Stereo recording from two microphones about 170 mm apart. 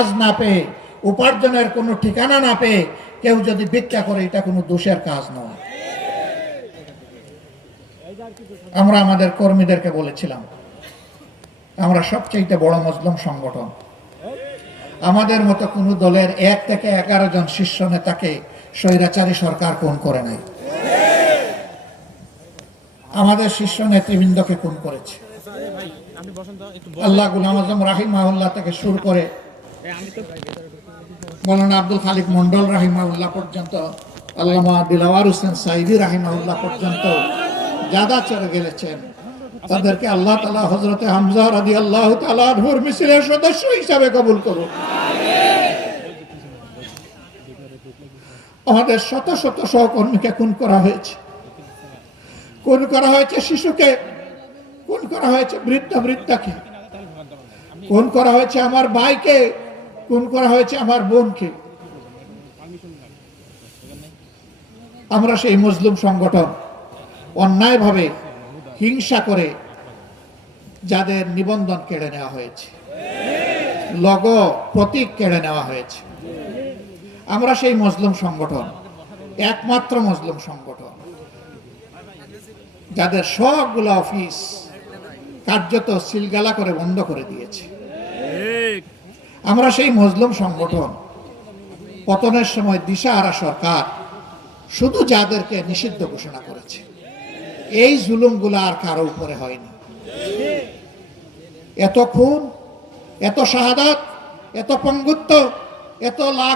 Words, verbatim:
না পেয়ে উপার্জনের কোনো ঠিকানা না পেয়ে কেউ যদি ভিক্ষা করে এটা কোনো দোষের কাজ নয়। আমরা আমাদের কর্মীদেরকে বলেছিলাম আমরা সবচেয়ে বড় মজলুম সংগঠন, আমাদের মতো কোন দলের এক থেকে এগারো জন শীর্ষ নেতাকে স্বৈরাচারী সরকার খুন করে নাই, আমাদের শীর্ষ নেতৃবৃন্দকে খুন করেছে। আল্লাহ গুলাম আজম রাহিমাহুল্লাহ থেকে শুরু করে মৌলানা আব্দুল খালিক মন্ডল রাহিমাহুল্লাহ পর্যন্ত, আল্লামা দিলওয়ার হোসেন সাইদি রাহিমাহুল্লাহ পর্যন্ত যারা চলে গেলেছেন তাদেরকে আল্লাহ তাআলা হযরতে হামজা রাদিয়াল্লাহু তাআলা আনহুর মিছিলের সদস্য হিসাবে কবুল করুন। আমাদের শত শত সহকর্মীকে খুন করা হয়েছে, খুন করা হয়েছে শিশুকে, খুন করা হয়েছে বৃদ্ধ বৃদ্ধাকে, খুন করা হয়েছে আমার ভাইকে, খুন করা হয়েছে আমার বোনকে। আমরা সেই মুসলিম সংগঠন অন্যায়ভাবে হিংসা করে যাদের নিবন্ধন কেড়ে নেওয়া হয়েছে, লোগো প্রতীক কেড়ে নেওয়া হয়েছে, আমরা সেই মুসলিম সংগঠন একমাত্র মুসলিম সংগঠন যাদের সবগুলো অফিস কার্যত সিলগালা করে বন্ধ করে দিয়েছে। আমরা সেই মুসলিম সংগঠন পতনের সময় দিশাহারা সরকার শুধু যাদেরকে নিষিদ্ধ ঘোষণা করেছে, এই জুলুমগুলো আর কারো উপরে হয়নি। এত খুন, এত শাহাদাত, এত পঙ্গুত্ব, এত লাখ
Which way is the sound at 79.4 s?
45° left (ahead or behind).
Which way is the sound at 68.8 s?
45° left (ahead or behind).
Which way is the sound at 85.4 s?
45° left (ahead or behind).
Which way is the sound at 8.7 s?
55° left (ahead or behind).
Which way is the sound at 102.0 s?
20° left (ahead or behind).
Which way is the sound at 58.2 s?
20° left (ahead or behind).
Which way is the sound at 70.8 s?
45° left (ahead or behind).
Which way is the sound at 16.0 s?
15° left (ahead or behind).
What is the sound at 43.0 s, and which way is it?
Speech, 45° left (ahead or behind).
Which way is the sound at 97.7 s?
40° left (ahead or behind).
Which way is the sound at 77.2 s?
45° left (ahead or behind).